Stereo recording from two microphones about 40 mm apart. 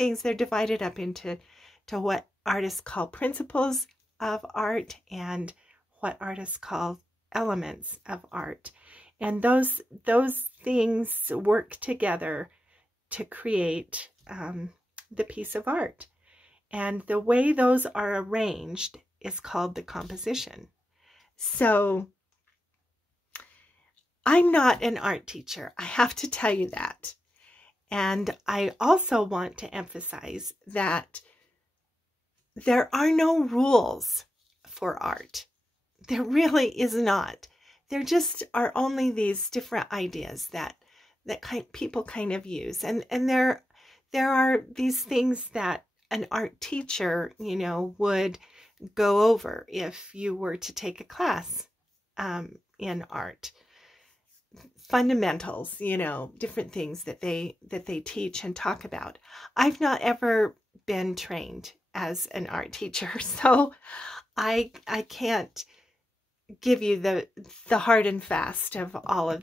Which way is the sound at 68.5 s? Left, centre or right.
Left.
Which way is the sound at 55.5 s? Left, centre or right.
Left.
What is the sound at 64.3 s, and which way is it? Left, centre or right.
Speech, centre.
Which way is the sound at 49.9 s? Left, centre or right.
Right.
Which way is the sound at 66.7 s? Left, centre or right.
Centre.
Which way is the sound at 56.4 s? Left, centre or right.
Left.